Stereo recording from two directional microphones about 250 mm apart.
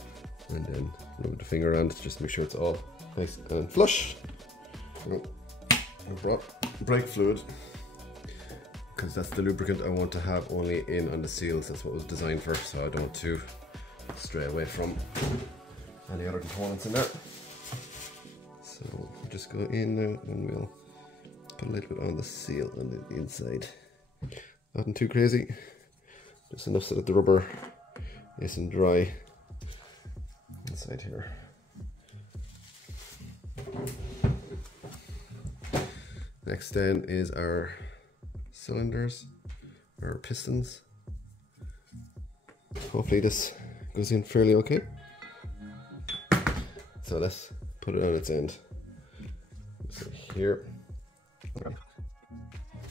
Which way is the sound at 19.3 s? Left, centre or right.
Left.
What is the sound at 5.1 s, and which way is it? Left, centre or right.
Speech, left.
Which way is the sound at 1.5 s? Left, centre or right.
Left.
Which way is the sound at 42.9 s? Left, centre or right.
Left.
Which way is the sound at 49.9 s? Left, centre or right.
Left.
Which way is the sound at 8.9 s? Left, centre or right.
Left.